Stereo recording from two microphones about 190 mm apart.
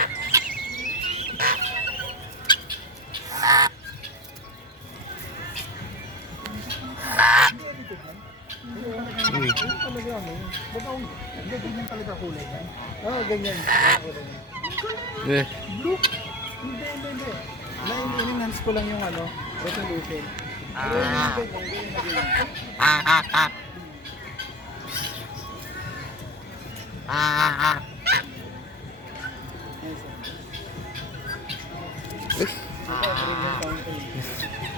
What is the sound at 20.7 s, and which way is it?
Goose, 5° right (ahead or behind).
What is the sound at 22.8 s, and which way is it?
Goose, 5° left (ahead or behind).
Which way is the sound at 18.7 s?
30° left (ahead or behind).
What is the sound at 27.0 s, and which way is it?
Goose, centre (ahead or behind).